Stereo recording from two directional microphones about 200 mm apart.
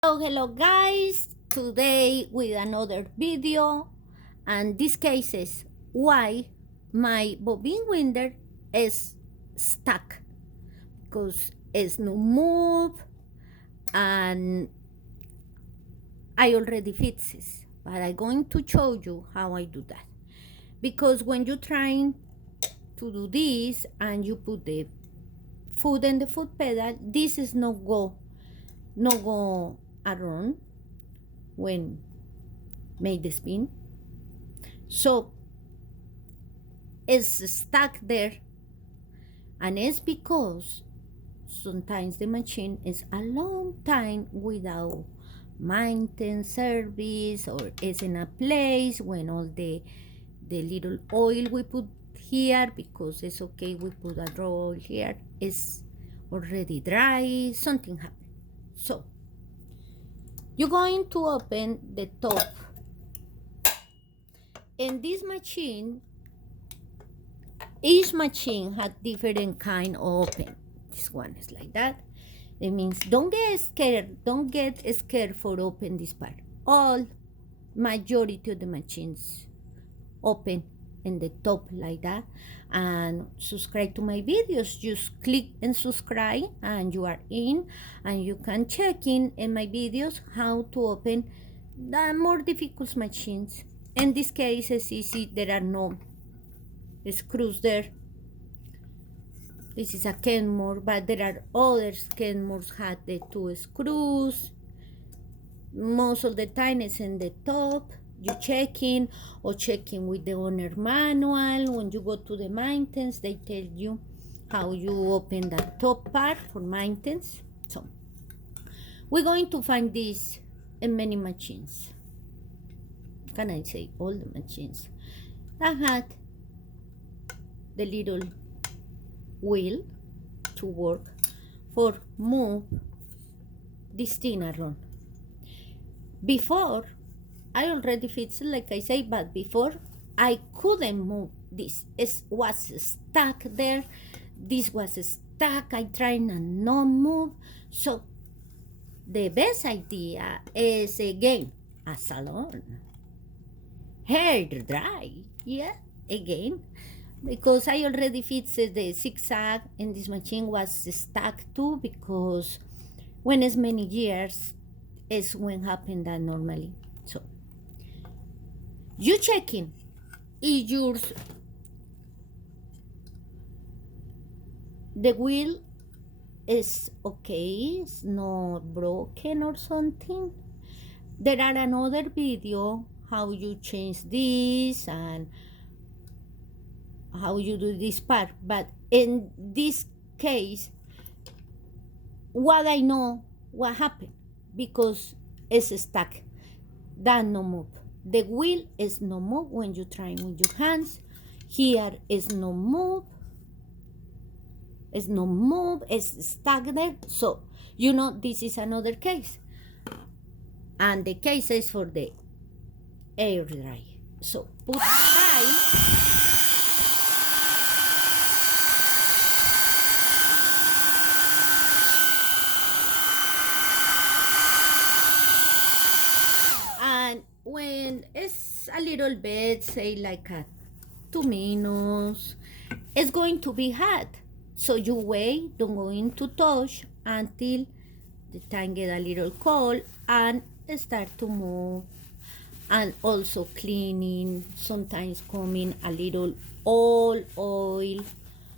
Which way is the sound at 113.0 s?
35° right (ahead or behind).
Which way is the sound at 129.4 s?
35° right (ahead or behind).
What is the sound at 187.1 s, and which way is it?
Speech, 35° right (ahead or behind).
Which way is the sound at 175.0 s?
35° right (ahead or behind).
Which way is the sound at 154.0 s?
40° right (ahead or behind).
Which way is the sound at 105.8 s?
45° right (ahead or behind).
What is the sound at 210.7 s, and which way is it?
A woman's voice, 50° right (ahead or behind).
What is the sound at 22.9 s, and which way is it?
A woman's voice, 45° right (ahead or behind).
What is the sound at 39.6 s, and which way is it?
A woman's voice, 45° right (ahead or behind).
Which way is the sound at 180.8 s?
35° right (ahead or behind).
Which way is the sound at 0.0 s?
25° right (ahead or behind).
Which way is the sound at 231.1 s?
45° right (ahead or behind).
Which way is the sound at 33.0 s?
40° right (ahead or behind).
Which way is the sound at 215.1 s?
30° right (ahead or behind).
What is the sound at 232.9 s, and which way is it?
A woman's voice, 40° right (ahead or behind).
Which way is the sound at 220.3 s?
15° right (ahead or behind).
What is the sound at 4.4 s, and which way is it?
A woman's voice, 45° right (ahead or behind).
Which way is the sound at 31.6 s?
35° right (ahead or behind).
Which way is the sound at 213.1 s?
40° right (ahead or behind).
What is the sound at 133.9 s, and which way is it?
Speech, 35° right (ahead or behind).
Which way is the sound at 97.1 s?
45° right (ahead or behind).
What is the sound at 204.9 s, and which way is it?
A woman's voice, 30° right (ahead or behind).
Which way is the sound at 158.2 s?
40° right (ahead or behind).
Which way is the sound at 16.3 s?
50° right (ahead or behind).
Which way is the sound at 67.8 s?
35° right (ahead or behind).